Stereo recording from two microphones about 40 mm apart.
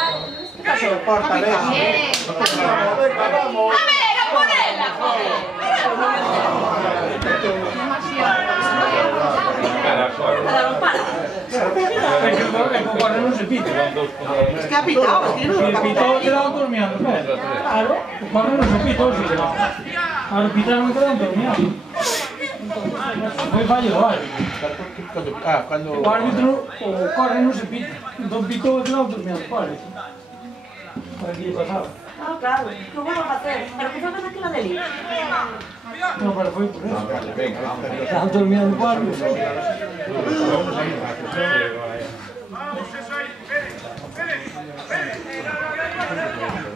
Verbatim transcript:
Porta adesso. Vabbè, la monella. Allora non parla. Perché non si pite quando capitava, che non capitava che la dormiamo bene. Allora, quando non si pite oggi se no. Allora pitavano che la dormiamo. Poi fai io, ah, quando l'arbitro corre non si pite. Non pitava che la dormiamo fuori. No, claro, ¿cómo lo va a hacer? Pero que fue que la de lì. No, pero fue por eso. Estaban durmiendo en el barrio.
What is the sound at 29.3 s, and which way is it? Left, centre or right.
Speech, left.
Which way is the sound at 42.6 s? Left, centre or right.
Centre.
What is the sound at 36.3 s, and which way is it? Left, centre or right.
Speech, centre.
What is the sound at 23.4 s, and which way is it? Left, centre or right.
Speech, centre.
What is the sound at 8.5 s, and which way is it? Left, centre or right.
Chatter, centre.